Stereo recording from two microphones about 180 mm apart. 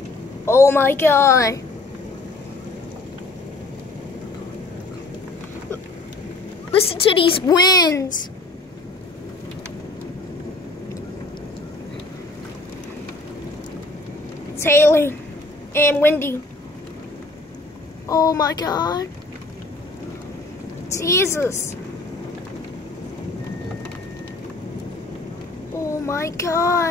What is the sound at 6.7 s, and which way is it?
A woman's voice, 30° left (ahead or behind).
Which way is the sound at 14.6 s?
15° left (ahead or behind).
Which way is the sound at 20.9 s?
15° left (ahead or behind).